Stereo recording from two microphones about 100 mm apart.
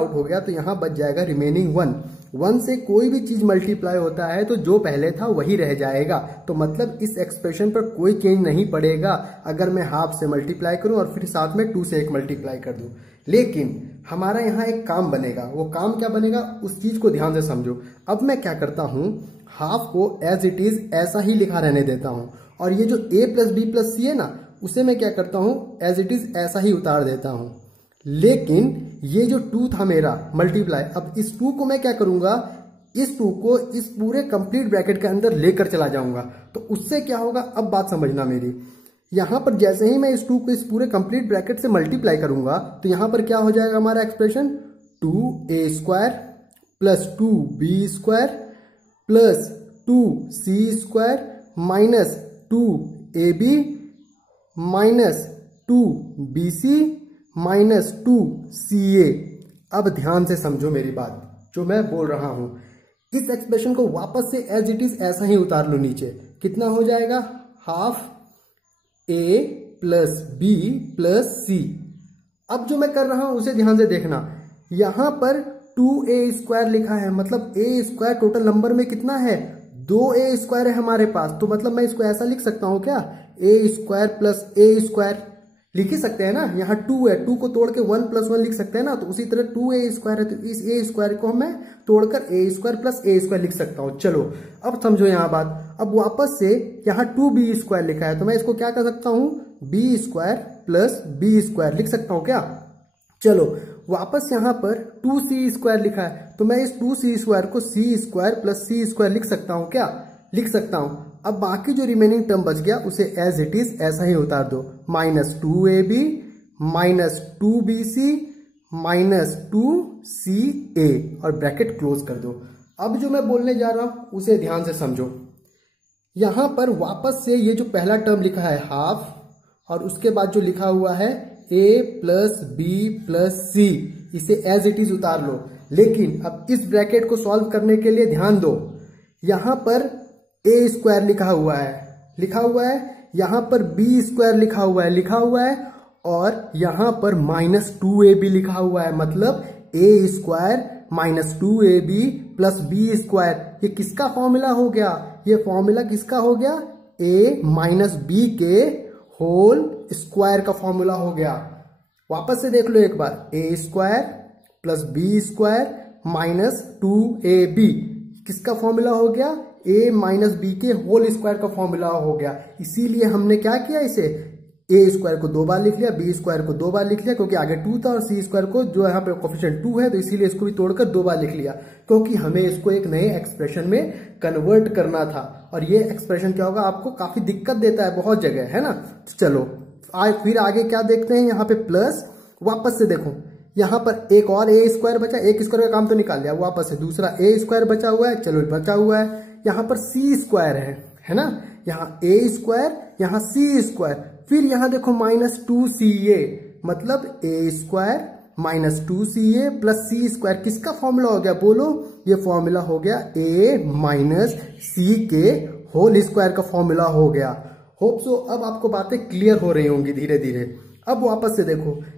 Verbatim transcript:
Out हो गया तो यहाँ बच जाएगा रिमेनिंग वन। वन से कोई भी चीज मल्टीप्लाई होता है तो जो पहले था वही रह जाएगा, तो मतलब इस एक्सप्रेशन पर कोई चेंज नहीं पड़ेगा अगर मैं हाफ से मल्टीप्लाई करूं और फिर साथ में टू से एक मल्टीप्लाई कर दूं। लेकिन हमारा यहाँ एक काम बनेगा, वो काम क्या बनेगा उस चीज को ध्यान से समझो। अब मैं क्या करता हूं, हाफ को एज इट इज ऐसा ही लिखा रहने देता हूं और ये जो ए प्लस बी प्लस सी है ना उसे मैं क्या करता हूं एज इट इज ऐसा ही उतार देता हूं। लेकिन ये जो टू था मेरा मल्टीप्लाई, अब इस टू को मैं क्या करूंगा, इस टू को इस पूरे कंप्लीट ब्रैकेट के अंदर लेकर चला जाऊंगा। तो उससे क्या होगा, अब बात समझना मेरी, यहां पर जैसे ही मैं इस टू को इस पूरे कंप्लीट ब्रैकेट से मल्टीप्लाई करूंगा तो यहां पर क्या हो जाएगा हमारा expression, to A square plus to be square plus two C square minus two A B minus to B C minus two सी ए। अब ध्यान से समझो मेरी बात जो मैं बोल रहा हूं, इस एक्सप्रेशन को वापस से एज इट इज ऐसा ही उतार लो नीचे। कितना हो जाएगा, हाफ ए प्लस बी प्लस सी। अब जो मैं कर रहा हूं उसे ध्यान से देखना, यहां पर टू ए स्क्वायर लिखा है, मतलब ए स्क्वायर टोटल नंबर में कितना है, दो ए स्क्वायर है हमारे पास, तो मतलब मैं इसको ऐसा लिख सकता हूं क्या, ए स्क्वायर प्लस ए स्क्वायर लिख ही सकते हैं ना। यहाँ टू है, टू को तोड़ के वन प्लस वन लिख सकते हैं ना, तो उसी तरह टू ए स्क्वायर है तो इस ए स्क्वायर को मैं तोड़कर ए स्क्वायर प्लस ए स्क्वायर लिख सकता हूँ। चलो अब समझो यहाँ बात, अब वापस से यहाँ टू बी स्क्वायर लिखा है तो मैं इसको क्या कर सकता हूँ, B square plus B square लिख सकता हूँ क्या। चलो वापस यहाँ पर टू सी स्क्वायर लिखा है तो मैं इस टू सी स्क्वायर को सी स्क्वायर प्लस सी स्क्वायर लिख सकता हूँ क्या, लिख सकता हूँ। अब बाकी जो रिमेनिंग टर्म बच गया उसे एज इट इज ऐसा ही उतार दो, minus two A B minus to B C minus two सी ए और ब्रैकेट क्लोज कर दो। अब जो मैं बोलने जा रहा हूं उसे ध्यान से समझो, यहां पर वापस से ये जो पहला टर्म लिखा है हाफ और उसके बाद जो लिखा हुआ है ए प्लस बी प्लस सी, इसे एज इट इज उतार लो। लेकिन अब इस ब्रैकेट को सॉल्व करने के लिए ध्यान दो, यहां पर ए स्क्वायर लिखा हुआ है, लिखा हुआ है यहां पर बी स्क्वायर लिखा हुआ है, लिखा हुआ है और यहां पर माइनस टू ए बी लिखा हुआ है, मतलब ए square minus two A B plus B square. ये किसका फॉर्मूला हो गया, ये फॉर्मूला किसका हो गया, ए माइनस बी के होल स्क्वायर का फॉर्मूला हो गया। वापस से देख लो एक बार, ए square plus B square minus two A B किसका फॉर्मूला हो गया, ए माइनस बी के होल स्क्वायर का फॉर्मूला हो गया। इसीलिए हमने क्या किया, इसे ए स्क्वायर को दो बार लिख लिया, बी स्क्वायर को दो बार लिख लिया क्योंकि आगे टू था और सी स्क्वायर को जो यहाँ पे कोफिशिएंट टू है तो इसीलिए इसको भी तोड़कर दो बार लिख लिया क्योंकि हमें इसको एक नए एक्सप्रेशन में कन्वर्ट करना था। और ये एक्सप्रेशन क्या होगा, आपको काफी दिक्कत देता है बहुत जगह, है ना। तो चलो आज फिर आगे क्या देखते हैं, यहाँ पे प्लस, वापस से देखो यहाँ पर एक और ए स्क्वायर बचा, एक स्क्वायर का काम तो निकाल लिया, वापस से दूसरा ए स्क्वायर बचा हुआ है, चलो बचा हुआ है। यहाँ पर सी स्क्वायर है, है ना, यहाँ ए स्क्वायर यहाँ सी स्क्वायर, फिर यहाँ देखो माइनस टू सी ए, मतलब ए स्क्वायर माइनस टू सी ए प्लस सी स्क्वायर किसका फॉर्मूला हो गया, बोलो, ये फॉर्मूला हो गया ए माइनस सी के होल स्क्वायर का फॉर्मूला हो गया। होप सो अब आपको बातें क्लियर हो रही होंगी धीरे धीरे। अब वापस से देखो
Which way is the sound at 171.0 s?
20° right (ahead or behind).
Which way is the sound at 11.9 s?
20° right (ahead or behind).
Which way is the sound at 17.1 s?
15° right (ahead or behind).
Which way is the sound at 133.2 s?
65° right (ahead or behind).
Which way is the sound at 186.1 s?
30° right (ahead or behind).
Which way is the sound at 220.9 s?
25° right (ahead or behind).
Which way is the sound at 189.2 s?
35° right (ahead or behind).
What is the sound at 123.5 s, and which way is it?
A man's voice, centre (ahead or behind).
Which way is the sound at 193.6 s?
40° right (ahead or behind).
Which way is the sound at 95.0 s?
20° right (ahead or behind).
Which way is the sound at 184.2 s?
5° right (ahead or behind).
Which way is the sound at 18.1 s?
25° right (ahead or behind).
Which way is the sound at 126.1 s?
50° right (ahead or behind).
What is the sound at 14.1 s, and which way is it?
Speech, 15° right (ahead or behind).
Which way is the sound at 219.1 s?
5° right (ahead or behind).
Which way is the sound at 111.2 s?
25° right (ahead or behind).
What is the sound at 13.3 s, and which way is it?
A man's voice, centre (ahead or behind).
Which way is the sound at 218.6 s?
20° right (ahead or behind).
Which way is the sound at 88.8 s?
30° right (ahead or behind).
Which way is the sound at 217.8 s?
50° right (ahead or behind).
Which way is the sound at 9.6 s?
30° right (ahead or behind).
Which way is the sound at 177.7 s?
35° right (ahead or behind).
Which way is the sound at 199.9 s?
25° right (ahead or behind).